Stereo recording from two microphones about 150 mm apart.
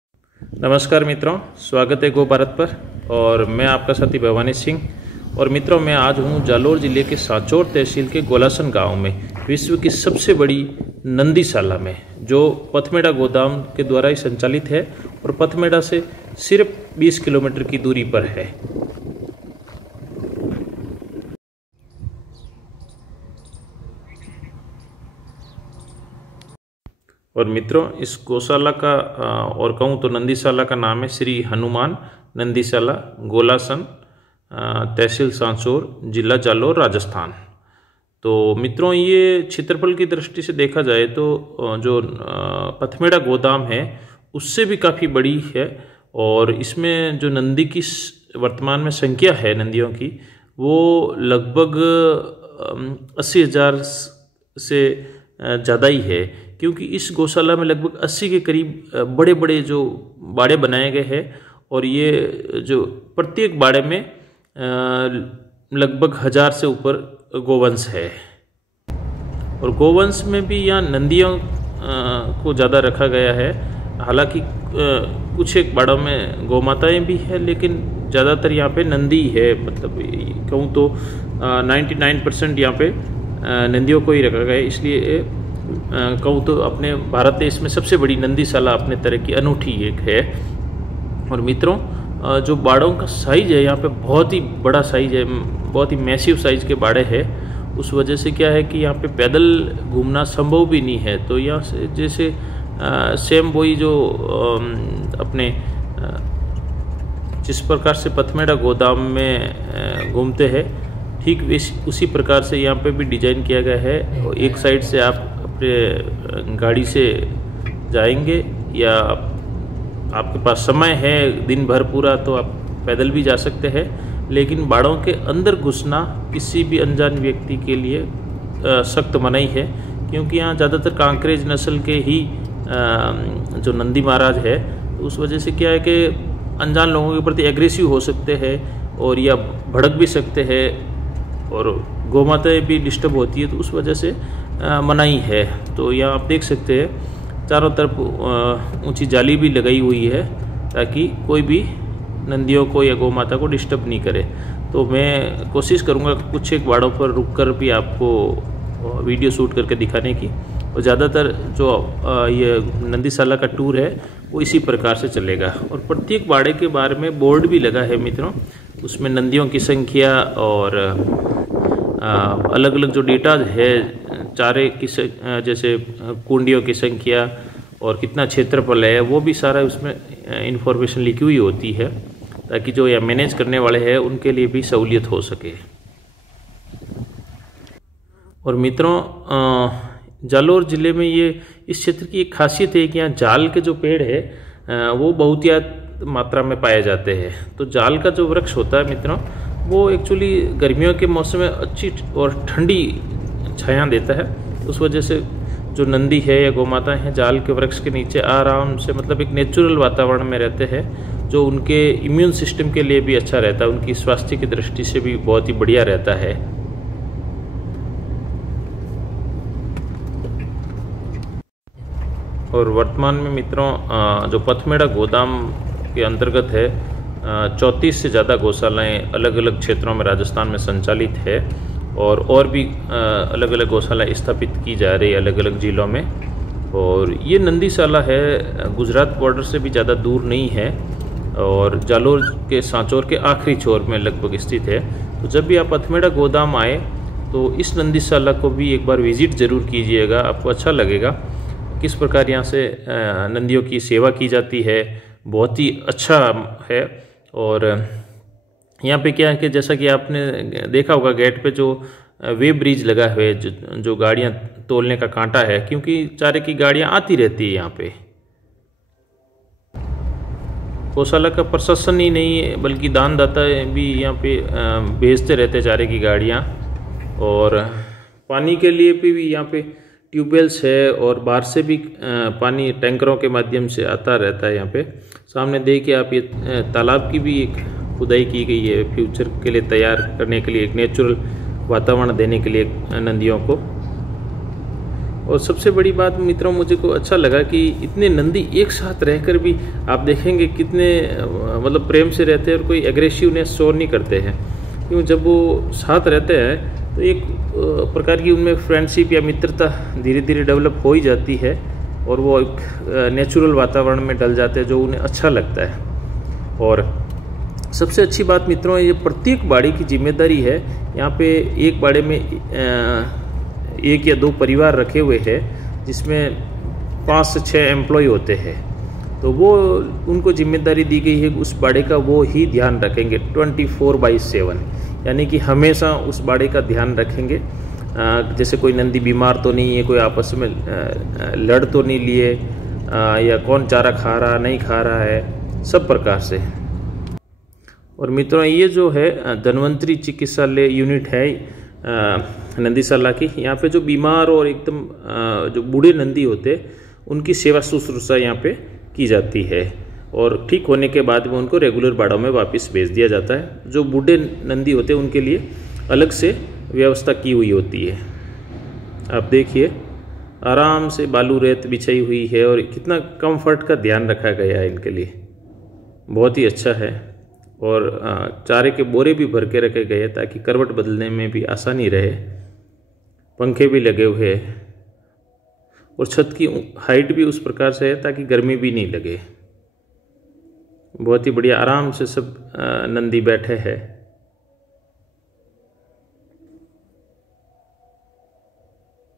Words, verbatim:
नमस्कार मित्रों, स्वागत है गो भारत पर। और मैं आपका साथी भवानी सिंह। और मित्रों, मैं आज हूँ जालोर जिले के सांचौर तहसील के गोलासन गांव में विश्व की सबसे बड़ी नंदीशाला में, जो पथमेड़ा गोदाम के द्वारा ही संचालित है और पथमेड़ा से सिर्फ बीस किलोमीटर की दूरी पर है। और मित्रों, इस गौशाला का और कहूँ तो नंदीशाला का नाम है श्री हनुमान नंदीशाला, गोलासन, तहसील सांचौर, जिला जालोर, राजस्थान। तो मित्रों, ये क्षेत्रफल की दृष्टि से देखा जाए तो जो पथमेड़ा गोदाम है उससे भी काफ़ी बड़ी है। और इसमें जो नंदी की वर्तमान में संख्या है नंदियों की, वो लगभग अस्सी हज़ार से ज़्यादा ही है, क्योंकि इस गौशाला में लगभग अस्सी के करीब बड़े बड़े जो बाड़े बनाए गए हैं। और ये जो प्रत्येक बाड़े में लगभग हज़ार से ऊपर गोवंश है। और गोवंश में भी यहाँ नंदियों को ज़्यादा रखा गया है। हालांकि कुछ एक बाड़ों में गौमाताएँ भी है, लेकिन ज़्यादातर यहाँ पे नंदी है। मतलब कहूँ तो निन्यानवे परसेंट यहाँ पे नंदियों को ही रखा गया है। इसलिए कहूँ तो अपने भारत देश में सबसे बड़ी नंदीशाला अपने तरह की अनूठी एक है। और मित्रों, जो बाड़ों का साइज़ है यहाँ पे बहुत ही बड़ा साइज़ है, बहुत ही मैसिव साइज़ के बाड़े हैं। उस वजह से क्या है कि यहाँ पे पैदल घूमना संभव भी नहीं है। तो यहाँ से जैसे आ, सेम वही जो आ, अपने आ, जिस प्रकार से पथमेड़ा गोदाम में घूमते हैं, ठीक उसी प्रकार से यहाँ पे भी डिजाइन किया गया है। और एक साइड से आप अपने गाड़ी से जाएंगे, या आपके पास समय है दिन भर पूरा तो आप पैदल भी जा सकते हैं। लेकिन बाड़ों के अंदर घुसना किसी भी अनजान व्यक्ति के लिए सख्त मनाही है, क्योंकि यहाँ ज़्यादातर कांकरेज नस्ल के ही आ, जो नंदी महाराज है, तो उस वजह से क्या है कि अनजान लोगों के प्रति एग्रेसिव हो सकते हैं और या भड़क भी सकते हैं, और गौमाताएँ भी डिस्टर्ब होती है। तो उस वजह से मनाही है। तो यहाँ आप देख सकते हैं चारों तरफ ऊंची जाली भी लगाई हुई है, ताकि कोई भी नंदियों को या गौमाता को डिस्टर्ब नहीं करे। तो मैं कोशिश करूँगा कुछ एक बाड़ों पर रुककर भी आपको वीडियो शूट करके दिखाने की। और ज़्यादातर जो ये नंदीशाला का टूर है वो इसी प्रकार से चलेगा। और प्रत्येक बाड़े के बारे में बोर्ड भी लगा है मित्रों, उसमें नंदियों की संख्या और अलग अलग जो डेटा है, चारे की जैसे कुंडियों की संख्या और कितना क्षेत्रफल है, वो भी सारा उसमें इंफॉर्मेशन लिखी हुई होती है, ताकि जो या मैनेज करने वाले हैं उनके लिए भी सहूलियत हो सके। और मित्रों, जालोर ज़िले में ये इस क्षेत्र की एक खासियत है कि यहाँ जाल के जो पेड़ है वो बहुत ही मात्रा में पाए जाते हैं। तो जाल का जो वृक्ष होता है मित्रों, वो एक्चुअली गर्मियों के मौसम में अच्छी और ठंडी छाया देता है। उस वजह से जो नंदी है या गौमाता हैं, जाल के वृक्ष के नीचे आराम से, मतलब एक नेचुरल वातावरण में रहते हैं, जो उनके इम्यून सिस्टम के लिए भी अच्छा रहता है, उनकी स्वास्थ्य की दृष्टि से भी बहुत ही बढ़िया रहता है। और वर्तमान में मित्रों जो पथमेड़ा गोदाम के अंतर्गत है चौंतीस से ज़्यादा गौशालाएं अलग अलग क्षेत्रों में राजस्थान में संचालित है और और भी अलग अलग गौशालाएं स्थापित की जा रही है अलग अलग ज़िलों में। और ये नंदीशाला है गुजरात बॉर्डर से भी ज़्यादा दूर नहीं है और जालोर के सांचौर के आखिरी छोर में लगभग स्थित है। तो जब भी आप पथमेड़ा गोदाम आए तो इस नंदीशाला को भी एक बार विज़िट ज़रूर कीजिएगा, आपको अच्छा लगेगा किस प्रकार यहाँ से नंदियों की सेवा की जाती है। बहुत ही अच्छा है। और यहाँ पे क्या है कि जैसा कि आपने देखा होगा गेट पे जो वे ब्रिज लगा है जो, जो गाड़ियाँ तोलने का कांटा है, क्योंकि चारे की गाड़ियाँ आती रहती है यहाँ पे। गौशाला का प्रशासन ही नहीं है बल्कि दानदाता भी यहाँ पे भेजते रहते चारे की गाड़ियाँ। और पानी के लिए भी यहाँ पे ट्यूबवेल्स है और बाहर से भी पानी टैंकरों के माध्यम से आता रहता है। यहाँ पे सामने देखिए आप, ये तालाब की भी एक खुदाई की गई है फ्यूचर के लिए तैयार करने के लिए, एक नेचुरल वातावरण देने के लिए नंदियों को। और सबसे बड़ी बात मित्रों मुझे को अच्छा लगा कि इतने नंदी एक साथ रहकर भी आप देखेंगे कितने मतलब प्रेम से रहते हैं और कोई एग्रेसिवनेस शो नहीं करते हैं। क्यों जब वो साथ रहते हैं तो एक प्रकार की उनमें फ्रेंडशिप या मित्रता धीरे धीरे डेवलप हो ही जाती है और वो एक नेचुरल वातावरण में डल जाते हैं जो उन्हें अच्छा लगता है। और सबसे अच्छी बात मित्रों, ये प्रत्येक बाड़ी की जिम्मेदारी है। यहाँ पे एक बाड़े में एक या दो परिवार रखे हुए हैं जिसमें पाँच से छः एम्प्लॉय होते हैं, तो वो उनको जिम्मेदारी दी गई है उस बाड़े का वो ही ध्यान रखेंगे ट्वेंटी फोर बाई सेवन, यानी कि हमेशा उस बाड़े का ध्यान रखेंगे। जैसे कोई नंदी बीमार तो नहीं है, कोई आपस में लड़ तो नहीं लिए, या कौन चारा खा रहा नहीं खा रहा है, सब प्रकार से। और मित्रों ये जो है धन्वंतरी चिकित्सालय यूनिट है नंदीशाला की, यहाँ पे जो बीमार और एकदम जो बूढ़े नंदी होते उनकी सेवा शुश्रूषा यहाँ पे की जाती है और ठीक होने के बाद में उनको रेगुलर बाड़ों में वापस भेज दिया जाता है। जो बूढ़े नंदी होते हैं उनके लिए अलग से व्यवस्था की हुई होती है। आप देखिए आराम से बालू रेत बिछाई हुई है और कितना कंफर्ट का ध्यान रखा गया है इनके लिए, बहुत ही अच्छा है। और चारे के बोरे भी भर के रखे गए ताकि करवट बदलने में भी आसानी रहे। पंखे भी लगे हुए हैं और छत की हाइट भी उस प्रकार से है ताकि गर्मी भी नहीं लगे। बहुत ही बढ़िया आराम से सब नंदी बैठे हैं।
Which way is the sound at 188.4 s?
5° right (ahead or behind).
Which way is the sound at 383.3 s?
10° right (ahead or behind).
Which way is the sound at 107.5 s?
15° right (ahead or behind).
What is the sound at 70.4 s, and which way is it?
A man's voice, 10° right (ahead or behind).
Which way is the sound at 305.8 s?
5° right (ahead or behind).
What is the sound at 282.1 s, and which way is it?
A man's voice, 5° right (ahead or behind).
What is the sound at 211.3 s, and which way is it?
Speech, 10° right (ahead or behind).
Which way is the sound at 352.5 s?
15° right (ahead or behind).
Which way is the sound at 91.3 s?
5° right (ahead or behind).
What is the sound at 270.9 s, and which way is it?
Speech, 10° right (ahead or behind).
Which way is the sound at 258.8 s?
5° right (ahead or behind).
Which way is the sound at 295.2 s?
10° right (ahead or behind).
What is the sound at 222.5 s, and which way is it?
Speech, 10° right (ahead or behind).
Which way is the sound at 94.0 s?
5° right (ahead or behind).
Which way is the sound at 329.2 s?
20° right (ahead or behind).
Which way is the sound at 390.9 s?
10° right (ahead or behind).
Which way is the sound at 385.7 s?
15° right (ahead or behind).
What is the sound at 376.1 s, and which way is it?
Speech, 15° right (ahead or behind).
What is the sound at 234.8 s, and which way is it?
Speech, 5° right (ahead or behind).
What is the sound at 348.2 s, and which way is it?
A man's voice, 15° right (ahead or behind).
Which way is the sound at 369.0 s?
15° right (ahead or behind).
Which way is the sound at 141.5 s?
10° right (ahead or behind).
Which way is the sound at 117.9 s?
15° right (ahead or behind).